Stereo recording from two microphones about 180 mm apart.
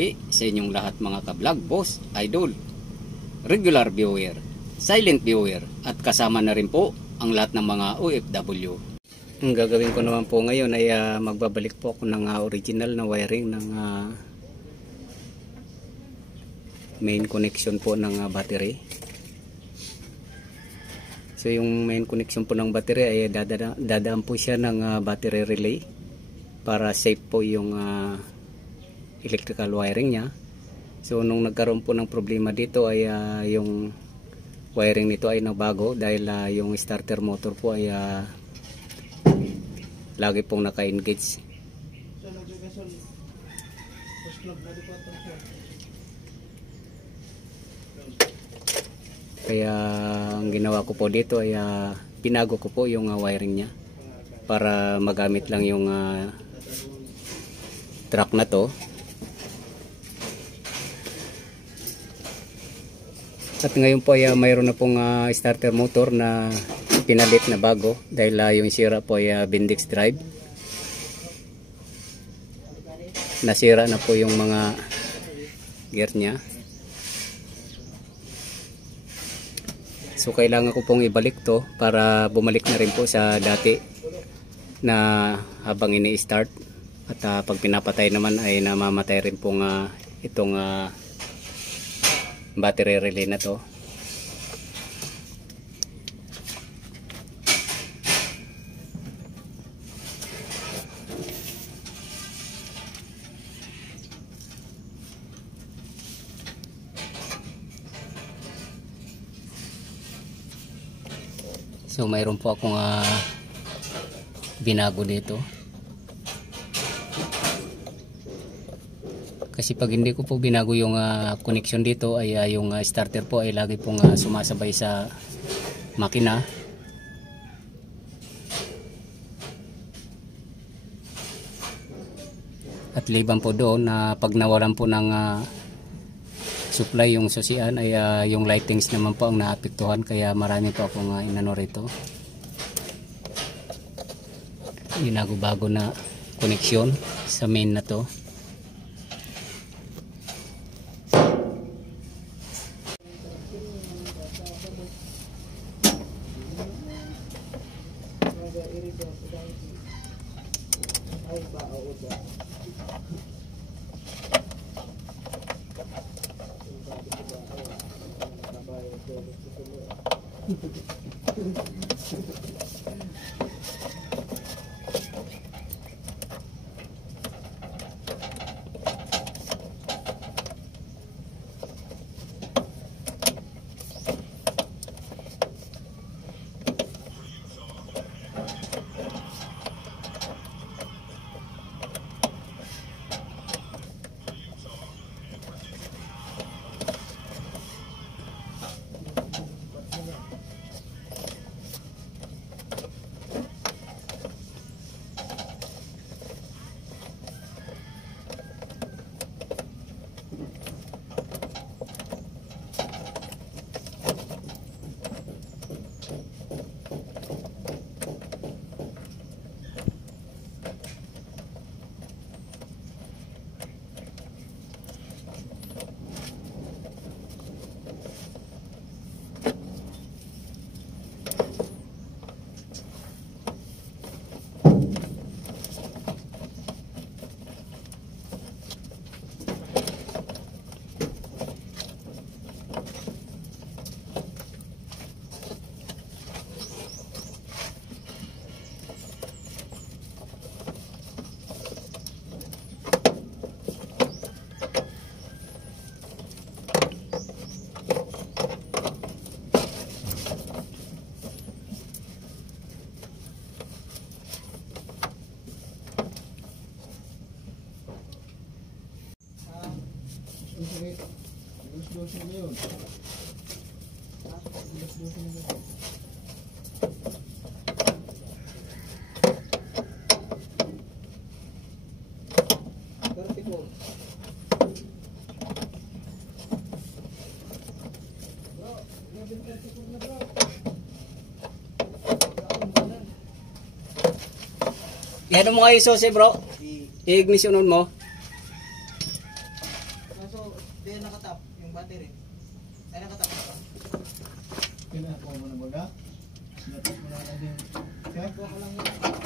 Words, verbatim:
Sa inyong lahat mga ka-vlog, boss, idol, regular viewer, silent viewer, at kasama na rin po ang lahat ng mga O F W. Ang gagawin ko naman po ngayon ay uh, magbabalik po ako ng uh, original na wiring ng uh, main connection po ng uh, battery. So yung main connection po ng battery ay dadaan, dadaan po siya ng uh, battery relay para safe po yung uh, electrical wiring niya. So nung nagkaroon po ng problema dito ay uh, yung wiring nito ay nabago dahil uh, yung starter motor po ay uh, lagi pong naka-engage. Kaya ang ginawa ko po dito ay uh, pinago ko po yung uh, wiring niya para magamit lang yung uh, track na to. At ngayon po ay uh, mayroon na pong uh, starter motor na pinalit na bago dahil uh, yung sira po ay uh, Bendix drive. Nasira na po yung mga gear niya. So kailangan ko pong ibalik to para bumalik na rin po sa dati na habang ini-start. At uh, pag pinapatay naman ay namamatay rin pong uh, itong uh, battery relay na to. So mayroon po akong uh, binago dito. Kasi pag hindi ko po binago yung uh, connection dito ay uh, yung uh, starter po ay lagi pong uh, sumasabay sa makina. At liban po doon na uh, pag nawalan po ng uh, supply yung susian ay uh, yung lightings naman po ang naapektuhan, kaya marami po akong uh, inano rito. Binago-bago na connection sa main na to. Gusto-gusto mo yun. Gusto-gusto mo yun. thirty-four. Bro, eleven thirty-four na bro. Yan mo kayo susi bro. I-ignitionon mo. Pinako mo na baga. Dapat mo na lang din. Kaya ko lang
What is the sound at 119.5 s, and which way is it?
Speech, 5° left (ahead or behind).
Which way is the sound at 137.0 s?
20° left (ahead or behind).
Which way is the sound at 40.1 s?
15° left (ahead or behind).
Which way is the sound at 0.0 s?
5° left (ahead or behind).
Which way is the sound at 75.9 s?
20° left (ahead or behind).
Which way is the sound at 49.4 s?
15° left (ahead or behind).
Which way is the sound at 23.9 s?
10° left (ahead or behind).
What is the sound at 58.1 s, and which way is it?
Speech, 20° left (ahead or behind).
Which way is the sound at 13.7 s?
20° left (ahead or behind).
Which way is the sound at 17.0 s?
10° left (ahead or behind).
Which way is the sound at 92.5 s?
10° left (ahead or behind).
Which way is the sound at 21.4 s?
10° left (ahead or behind).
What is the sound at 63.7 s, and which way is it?
Speech, 10° left (ahead or behind).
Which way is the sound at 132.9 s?
20° left (ahead or behind).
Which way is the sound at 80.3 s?
15° left (ahead or behind).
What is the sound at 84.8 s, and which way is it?
Speech, 15° left (ahead or behind).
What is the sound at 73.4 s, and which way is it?
Speech, 15° left (ahead or behind).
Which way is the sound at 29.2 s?
10° left (ahead or behind).